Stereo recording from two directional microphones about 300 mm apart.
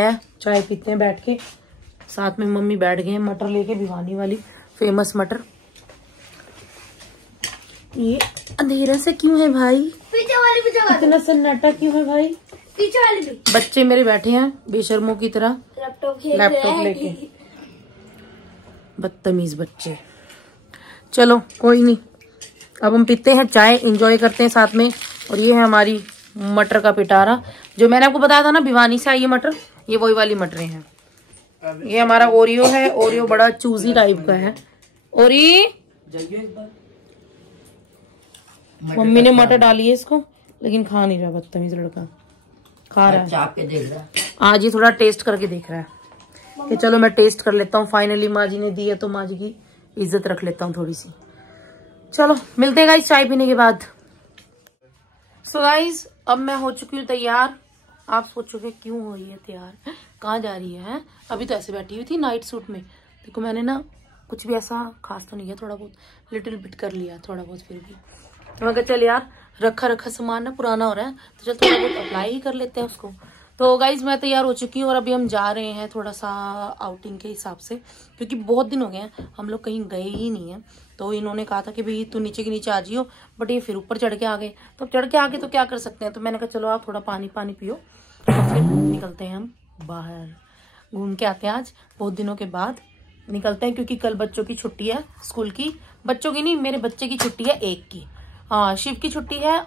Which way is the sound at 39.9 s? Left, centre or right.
Left.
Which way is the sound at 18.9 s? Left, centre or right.
Centre.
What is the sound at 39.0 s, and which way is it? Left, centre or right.
Speech, left.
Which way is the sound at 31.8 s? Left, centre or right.
Centre.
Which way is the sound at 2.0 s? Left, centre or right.
Centre.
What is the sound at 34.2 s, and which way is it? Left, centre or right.
A woman's voice, left.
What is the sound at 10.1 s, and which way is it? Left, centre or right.
A woman's voice, left.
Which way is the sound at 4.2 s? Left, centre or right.
Centre.